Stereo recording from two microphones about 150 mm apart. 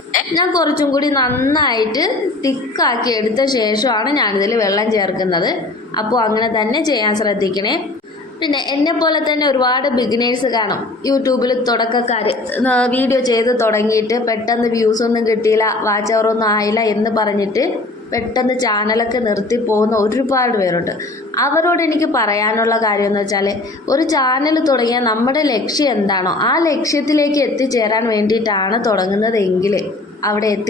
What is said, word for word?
ഞാൻ കുറച്ചും കൂടി നന്നായിട്ട് തിക്കാക്കി എടുത്ത ശേഷമാണ് ഞാനിതിൽ വെള്ളം ചേർക്കുന്നത്. അപ്പോൾ അങ്ങനെ തന്നെ ചെയ്യാൻ ശ്രദ്ധിക്കണേ. പിന്നെ എന്നെ പോലെ തന്നെ ഒരുപാട് ബിഗിനേഴ്സ് കാണും, യൂട്യൂബിൽ തുടക്കക്കാർ വീഡിയോ ചെയ്ത് തുടങ്ങിയിട്ട് പെട്ടെന്ന് വ്യൂസ് ഒന്നും കിട്ടിയില്ല, വാച്ച് അവർ ഒന്നും ആയില്ല എന്ന് പറഞ്ഞിട്ട് പെട്ടെന്ന് ചാനലൊക്കെ നിർത്തി പോകുന്ന ഒരുപാട് പേരുണ്ട്. അവരോട് എനിക്ക് പറയാനുള്ള കാര്യം എന്ന് വെച്ചാൽ, ഒരു ചാനൽ തുടങ്ങിയാൽ നമ്മുടെ ലക്ഷ്യം എന്താണോ ആ ലക്ഷ്യത്തിലേക്ക് എത്തിച്ചേരാൻ വേണ്ടിയിട്ടാണ് തുടങ്ങുന്നതെങ്കിൽ അവിടെ എത്തി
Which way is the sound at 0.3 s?
25° left (ahead or behind).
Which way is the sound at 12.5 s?
10° left (ahead or behind).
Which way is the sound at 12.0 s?
45° left (ahead or behind).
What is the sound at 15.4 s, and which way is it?
A woman's voice, 20° left (ahead or behind).